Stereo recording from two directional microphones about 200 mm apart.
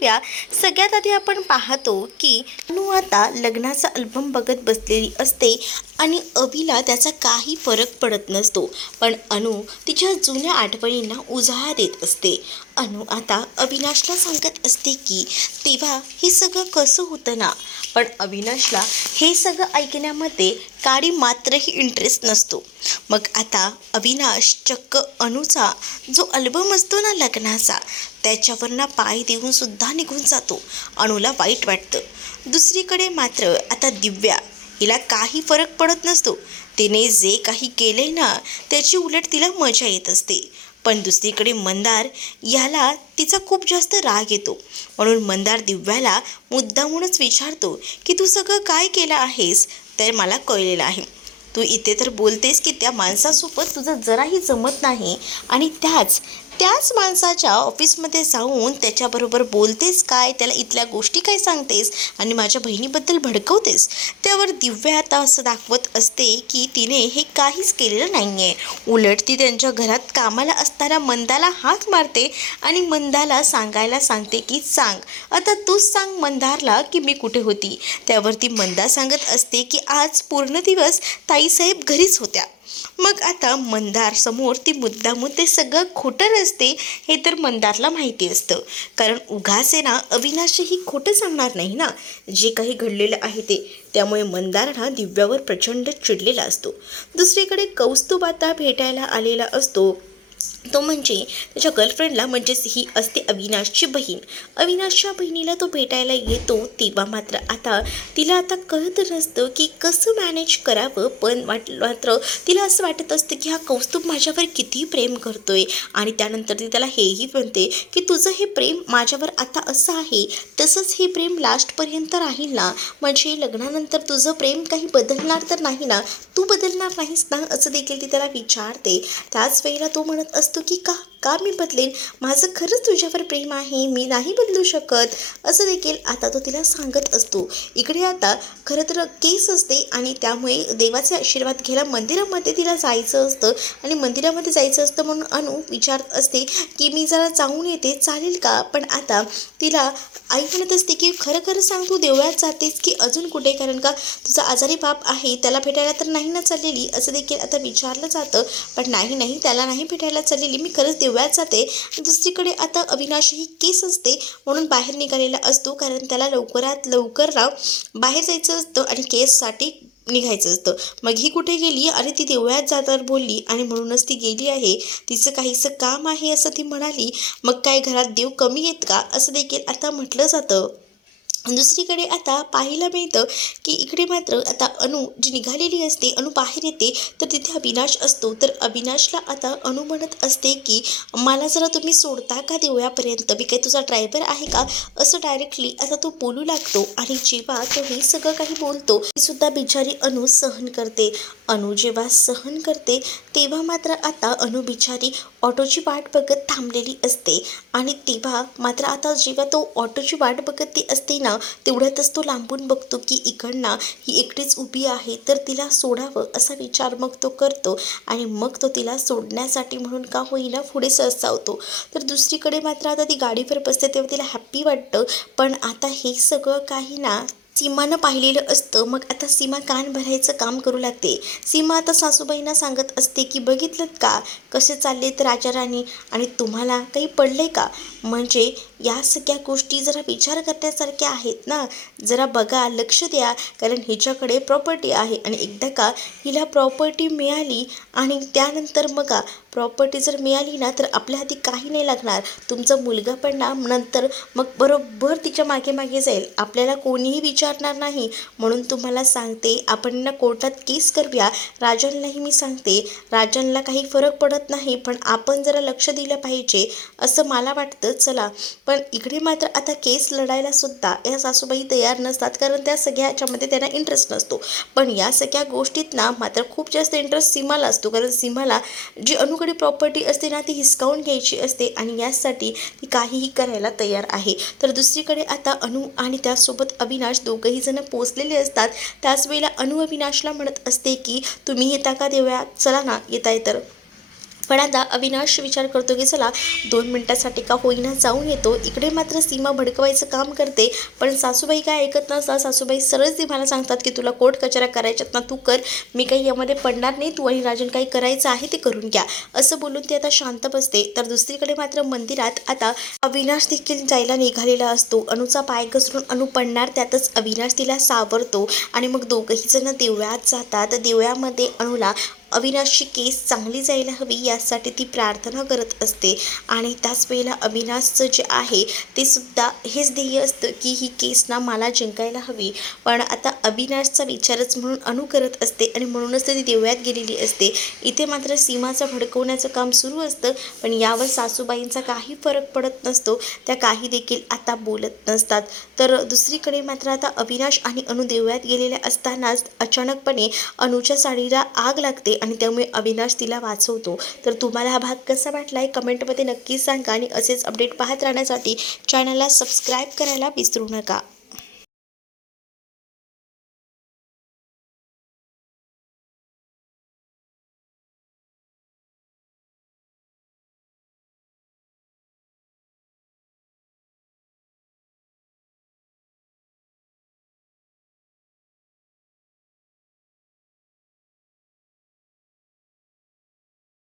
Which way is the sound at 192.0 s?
20° left (ahead or behind).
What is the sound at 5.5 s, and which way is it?
A woman's voice, 30° left (ahead or behind).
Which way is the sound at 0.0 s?
10° left (ahead or behind).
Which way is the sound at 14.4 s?
25° left (ahead or behind).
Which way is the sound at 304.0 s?
5° left (ahead or behind).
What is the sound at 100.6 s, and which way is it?
A woman's voice, 5° left (ahead or behind).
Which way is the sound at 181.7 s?
20° left (ahead or behind).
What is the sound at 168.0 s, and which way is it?
Speech, 20° left (ahead or behind).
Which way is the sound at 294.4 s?
5° left (ahead or behind).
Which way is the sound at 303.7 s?
15° right (ahead or behind).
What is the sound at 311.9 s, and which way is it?
A woman's voice, 5° left (ahead or behind).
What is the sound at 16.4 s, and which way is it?
Speech, 10° left (ahead or behind).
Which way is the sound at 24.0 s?
15° left (ahead or behind).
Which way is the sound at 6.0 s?
15° left (ahead or behind).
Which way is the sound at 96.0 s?
10° left (ahead or behind).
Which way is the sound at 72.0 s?
20° left (ahead or behind).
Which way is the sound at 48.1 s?
15° left (ahead or behind).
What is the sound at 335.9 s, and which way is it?
A woman's voice, 10° left (ahead or behind).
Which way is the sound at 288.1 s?
5° left (ahead or behind).